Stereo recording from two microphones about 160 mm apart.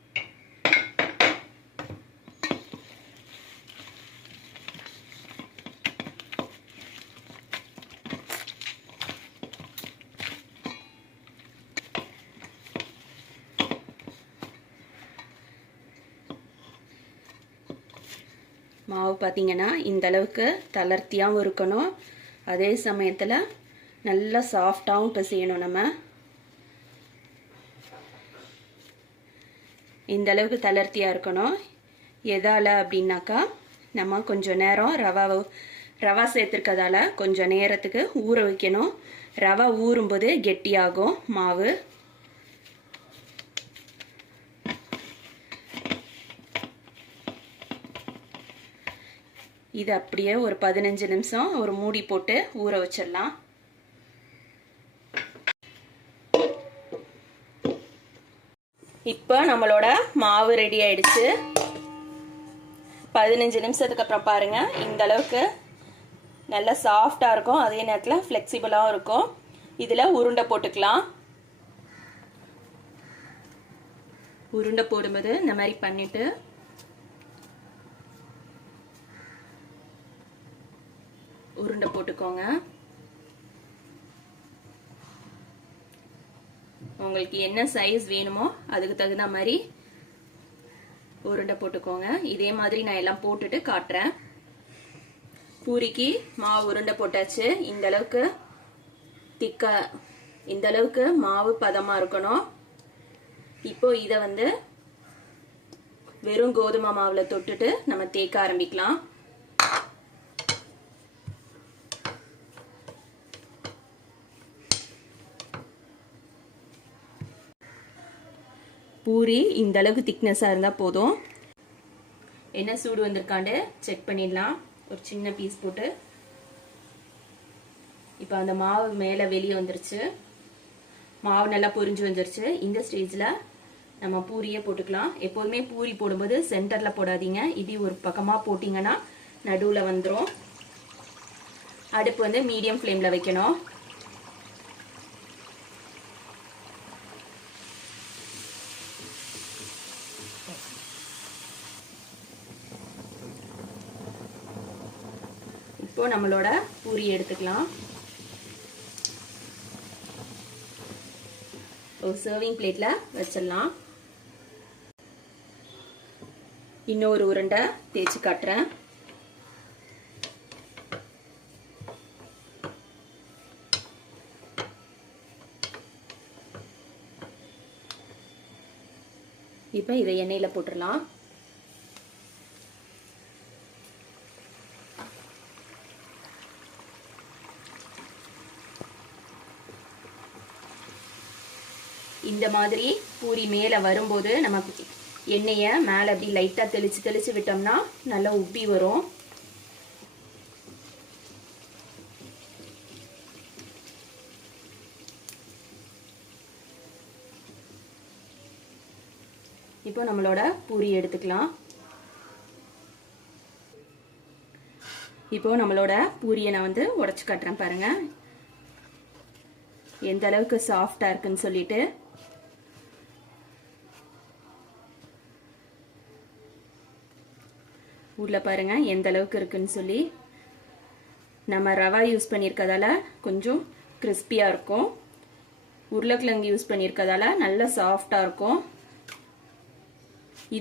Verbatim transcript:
மாவு பார்த்தீங்கன்னா இந்த அளவுக்கு தளர்த்தியாகவும் இருக்கணும், அதே சமயத்தில் நல்லா சாஃப்டாகவும் பிசையணும். நம்ம இந்த அளவுக்கு தளர்த்தியாக இருக்கணும். எதால் அப்படின்னாக்கா நம்ம கொஞ்சம் நேரம் ரவா ரவா சேர்த்துருக்கதால கொஞ்சம் நேரத்துக்கு ஊற வைக்கணும். ரவா ஊறும்போது கெட்டியாகும் மாவு. இது அப்படியே ஒரு பதினஞ்சு நிமிஷம் ஒரு மூடி போட்டு ஊற வச்சிடலாம். இப்போ நம்மளோட மாவு ரெடி ஆயிடுச்சு. பதினஞ்சு நிமிஷத்துக்கு அப்புறம் பாருங்க, இந்த அளவுக்கு நல்லா சாஃப்டாக இருக்கும், அதே நேரத்தில் ஃப்ளெக்சிபிளாகவும் இருக்கும். இதில் உருண்டை போட்டுக்கலாம். உருண்டை போடும்போது இந்த மாதிரி பண்ணிட்டு உருண்டை போட்டுக்கோங்க. உங்களுக்கு என்ன சைஸ் வேணுமோ அதுக்கு தகுந்த மாதிரி உருண்டை போட்டுக்கோங்க. இதே மாதிரி நான் எல்லாம் போட்டுட்டு காட்டுறேன். பூரிக்கு மாவு உருண்டை போட்டாச்சு. இந்த அளவுக்கு திக்கா இந்த அளவுக்கு மாவு பதமா இருக்கணும். இப்போ இதை வந்து வெறும் கோதுமை மாவுல தொட்டுட்டு நம்ம தேய்க்க ஆரம்பிக்கலாம். பூரி இந்த அளவுக்கு திக்னஸாக இருந்தால் போதும். என்ன சூடு வந்திருக்காண்டு செக் பண்ணிடலாம். ஒரு சின்ன பீஸ் போட்டு இப்போ அந்த மாவு மேலே வெளியே வந்துருச்சு. மாவு நல்லா பொரிஞ்சு வந்துருச்சு. இந்த ஸ்டேஜில் நம்ம பூரியே போட்டுக்கலாம். எப்போதுமே பூரி போடும்போது சென்டரில் போடாதீங்க, இப்படி ஒரு பக்கமாக போட்டிங்கன்னா நடுவில் வந்துடும். அடுப்பு வந்து மீடியம் ஃப்ளேமில் வைக்கணும். இப்போ நம்மளோட பூரி எடுத்துக்கலாம். ஒரு சர்விங் பிளேட்ல வச்சிடலாம். இன்னொரு உருண்டை தேய்ச்சி காட்டுறேன். இப்போ இதை எண்ணெயில போட்டுடலாம். இந்த மாதிரி பூரி மேலே வரும்போது நம்ம எண்ணெயை மேலே அப்படி லைட்டாக தெளித்து தெளித்து விட்டோம்னா நல்லா உப்பி வரும். இப்போ நம்மளோட பூரி எடுத்துக்கலாம். இப்போ நம்மளோட பூரியை நான் வந்து உடைச்சு காட்டுறேன் பாருங்க, எந்த அளவுக்கு சாஃப்டா இருக்குன்னு சொல்லிட்டு. உள்ள பாருங்க எந்த அளவுக்கு இருக்குன்னு சொல்லி. நம்ம ரவா யூஸ் பண்ணியிருக்கதால கொஞ்சம் கிறிஸ்பியா இருக்கும். உருளைக்கிழங்கு யூஸ் பண்ணியிருக்கதால நல்ல சாஃப்டா இருக்கும்.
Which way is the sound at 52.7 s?
90° right.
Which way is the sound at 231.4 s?
90° left.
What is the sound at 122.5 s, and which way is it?
A woman's voice, 75° left (ahead or behind).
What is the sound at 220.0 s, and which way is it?
Speech, 85° left.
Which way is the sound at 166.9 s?
75° right (ahead or behind).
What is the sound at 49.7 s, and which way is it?
A woman's voice, 85° right.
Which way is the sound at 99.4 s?
65° left (ahead or behind).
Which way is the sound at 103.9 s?
65° left (ahead or behind).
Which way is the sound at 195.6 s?
85° left.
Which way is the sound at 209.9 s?
70° left (ahead or behind).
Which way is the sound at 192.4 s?
65° left (ahead or behind).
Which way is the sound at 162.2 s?
60° left (ahead or behind).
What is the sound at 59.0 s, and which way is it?
Speech, 10° right (ahead or behind).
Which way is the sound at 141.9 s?
75° left (ahead or behind).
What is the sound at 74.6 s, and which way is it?
Speech, 75° left (ahead or behind).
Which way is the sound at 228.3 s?
70° left (ahead or behind).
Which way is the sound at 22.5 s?
65° right (ahead or behind).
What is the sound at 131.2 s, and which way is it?
Speech, 70° left (ahead or behind).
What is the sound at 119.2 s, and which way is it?
A woman's voice, 60° left (ahead or behind).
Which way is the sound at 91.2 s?
70° left (ahead or behind).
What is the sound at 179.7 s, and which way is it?
Speech, 70° right (ahead or behind).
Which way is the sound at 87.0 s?
70° left (ahead or behind).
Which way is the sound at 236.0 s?
90° left.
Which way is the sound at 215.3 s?
70° left (ahead or behind).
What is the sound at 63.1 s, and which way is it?
Speech, 5° right (ahead or behind).